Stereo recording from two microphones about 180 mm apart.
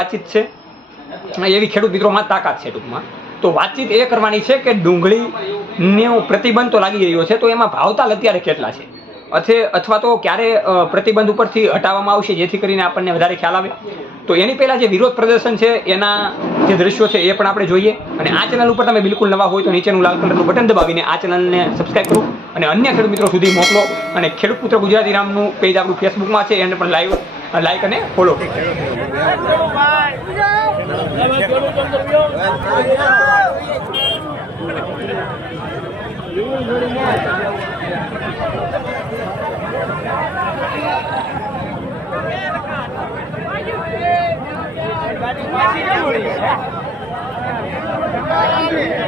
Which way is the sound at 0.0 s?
5° right (ahead or behind).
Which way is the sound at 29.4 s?
15° right (ahead or behind).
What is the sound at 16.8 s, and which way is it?
Speech, 5° right (ahead or behind).